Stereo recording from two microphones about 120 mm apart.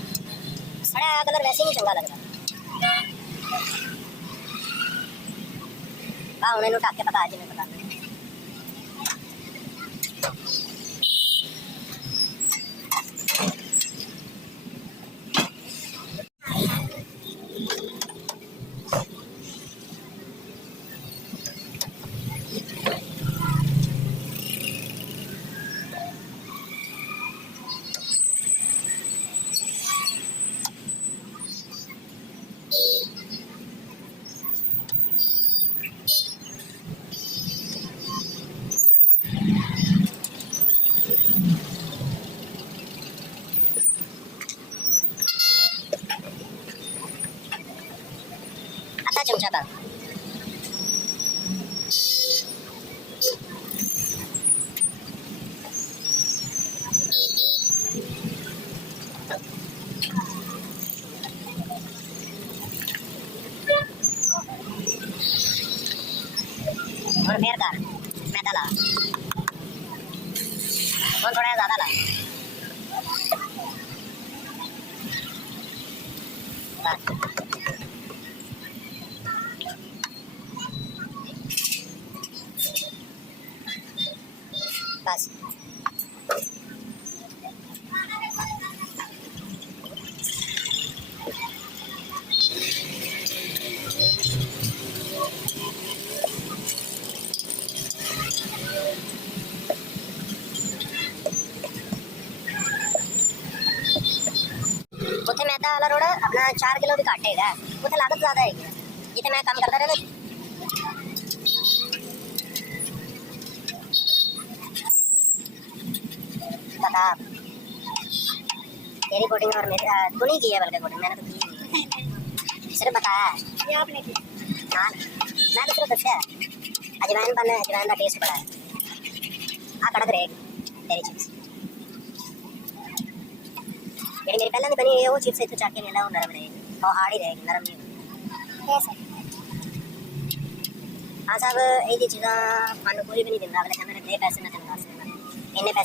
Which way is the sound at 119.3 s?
25° left (ahead or behind).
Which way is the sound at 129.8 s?
15° left (ahead or behind).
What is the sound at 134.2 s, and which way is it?
Music, 20° left (ahead or behind).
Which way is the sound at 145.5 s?
15° left (ahead or behind).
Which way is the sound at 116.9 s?
30° left (ahead or behind).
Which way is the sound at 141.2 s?
20° left (ahead or behind).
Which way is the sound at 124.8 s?
25° left (ahead or behind).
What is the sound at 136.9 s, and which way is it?
Music, 25° left (ahead or behind).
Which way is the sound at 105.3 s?
20° left (ahead or behind).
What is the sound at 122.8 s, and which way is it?
Speech, 20° left (ahead or behind).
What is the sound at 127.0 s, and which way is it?
Speech, 15° left (ahead or behind).